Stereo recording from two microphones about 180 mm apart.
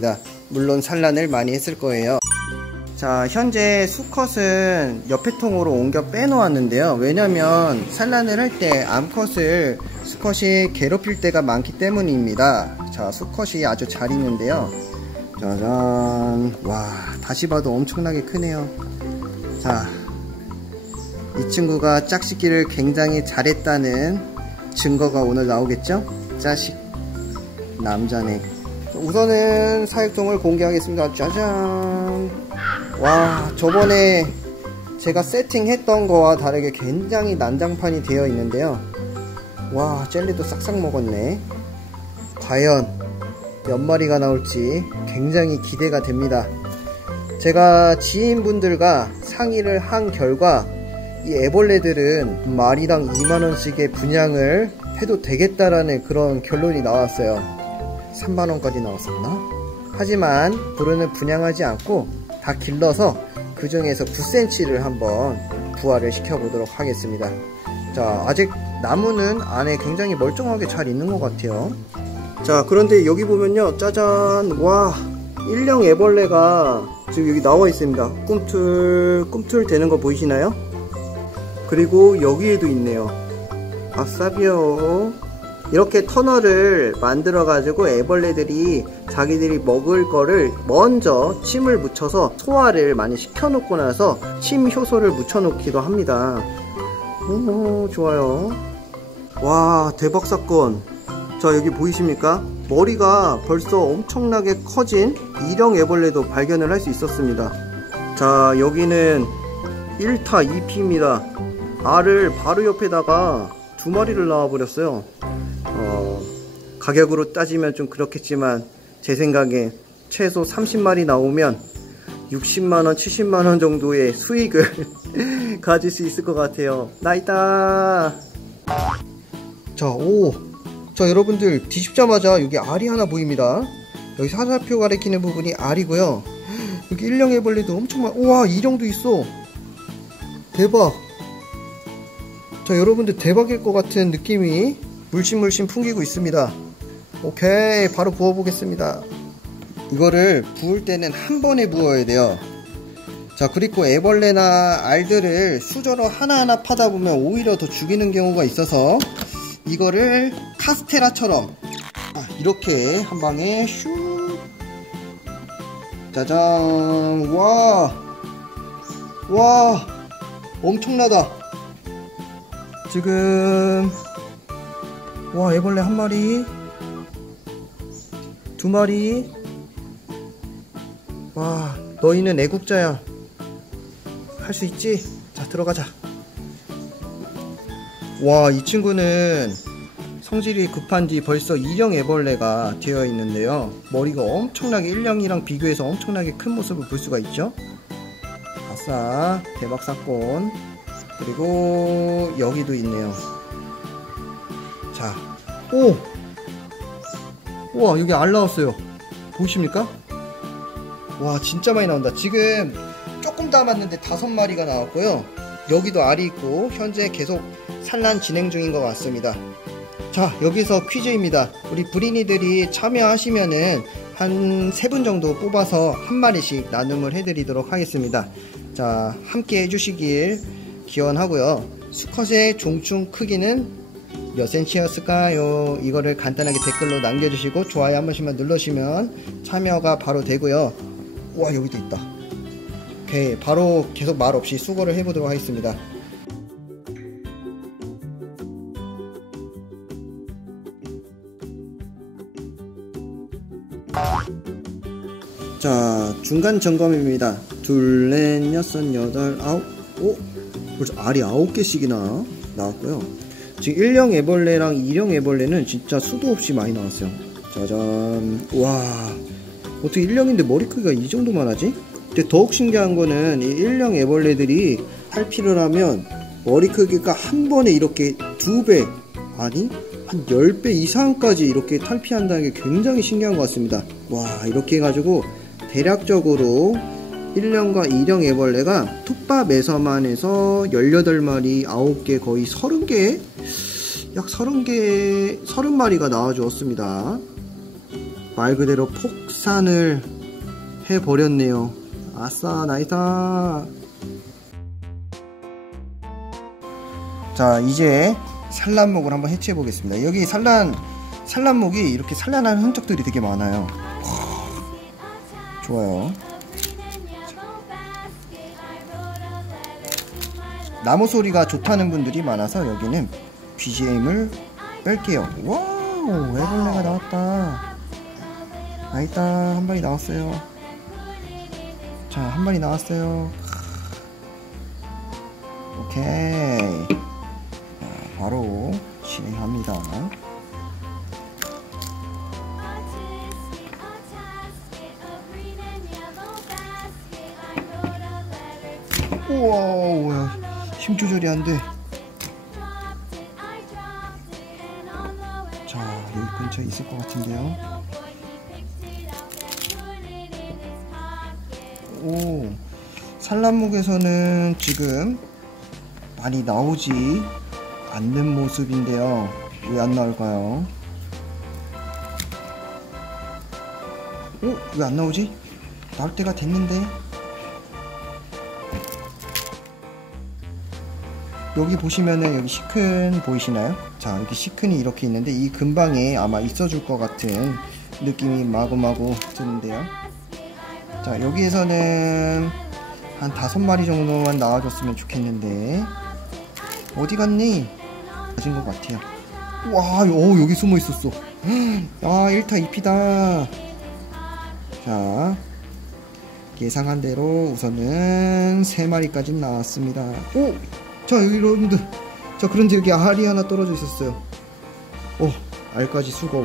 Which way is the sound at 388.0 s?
45° right (ahead or behind).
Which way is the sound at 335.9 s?
40° right (ahead or behind).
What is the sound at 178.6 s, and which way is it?
Speech, 15° left (ahead or behind).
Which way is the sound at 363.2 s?
35° right (ahead or behind).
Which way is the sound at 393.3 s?
45° right (ahead or behind).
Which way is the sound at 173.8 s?
Centre (ahead or behind).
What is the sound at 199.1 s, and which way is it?
Speech, 35° left (ahead or behind).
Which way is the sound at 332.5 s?
40° right (ahead or behind).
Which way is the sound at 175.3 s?
10° left (ahead or behind).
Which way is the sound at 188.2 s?
35° left (ahead or behind).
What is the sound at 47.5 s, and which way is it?
Speech, 15° right (ahead or behind).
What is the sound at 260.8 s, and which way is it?
Speech, 15° right (ahead or behind).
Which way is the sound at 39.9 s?
20° right (ahead or behind).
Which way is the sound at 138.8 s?
5° left (ahead or behind).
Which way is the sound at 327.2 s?
25° right (ahead or behind).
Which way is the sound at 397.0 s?
45° right (ahead or behind).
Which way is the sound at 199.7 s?
Centre (ahead or behind).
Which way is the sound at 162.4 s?
35° left (ahead or behind).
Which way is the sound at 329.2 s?
30° right (ahead or behind).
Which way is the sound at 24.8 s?
20° right (ahead or behind).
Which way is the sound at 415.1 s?
35° right (ahead or behind).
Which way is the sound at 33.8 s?
20° right (ahead or behind).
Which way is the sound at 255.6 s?
15° right (ahead or behind).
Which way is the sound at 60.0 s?
15° right (ahead or behind).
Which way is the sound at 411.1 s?
45° right (ahead or behind).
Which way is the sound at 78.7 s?
15° right (ahead or behind).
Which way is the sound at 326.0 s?
Centre (ahead or behind).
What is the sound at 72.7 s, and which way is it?
Speech, 20° right (ahead or behind).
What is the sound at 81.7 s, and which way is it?
Speech, 10° right (ahead or behind).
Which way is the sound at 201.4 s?
35° left (ahead or behind).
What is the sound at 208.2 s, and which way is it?
Speech, 30° left (ahead or behind).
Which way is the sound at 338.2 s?
40° right (ahead or behind).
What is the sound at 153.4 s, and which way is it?
Speech, 65° left (ahead or behind).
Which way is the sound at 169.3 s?
40° left (ahead or behind).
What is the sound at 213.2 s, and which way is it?
Speech, 65° left (ahead or behind).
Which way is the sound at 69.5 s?
15° right (ahead or behind).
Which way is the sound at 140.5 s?
15° left (ahead or behind).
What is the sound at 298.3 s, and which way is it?
Speech, 10° right (ahead or behind).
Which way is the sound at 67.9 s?
15° right (ahead or behind).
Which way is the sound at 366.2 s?
35° right (ahead or behind).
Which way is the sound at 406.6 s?
55° right (ahead or behind).